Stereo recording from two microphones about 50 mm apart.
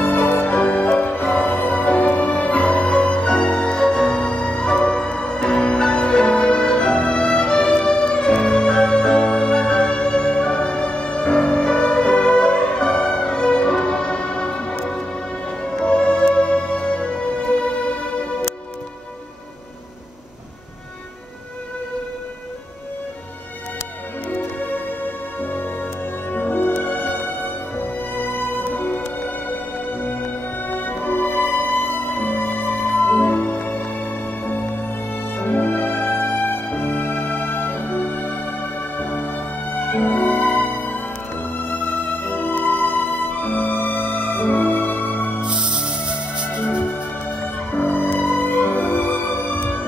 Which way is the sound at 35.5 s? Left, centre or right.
Left.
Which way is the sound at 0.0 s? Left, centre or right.
Left.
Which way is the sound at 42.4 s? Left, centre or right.
Left.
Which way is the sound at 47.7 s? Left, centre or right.
Left.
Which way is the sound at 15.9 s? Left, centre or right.
Left.